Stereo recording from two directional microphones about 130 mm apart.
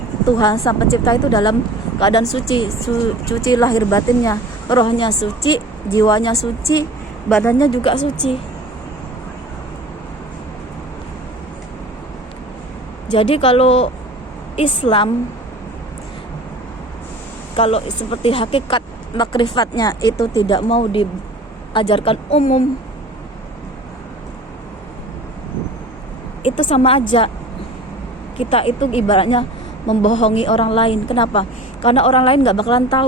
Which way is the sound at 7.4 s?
30° left (ahead or behind).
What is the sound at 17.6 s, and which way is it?
A woman's voice, 50° left (ahead or behind).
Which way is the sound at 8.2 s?
45° left (ahead or behind).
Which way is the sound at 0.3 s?
25° left (ahead or behind).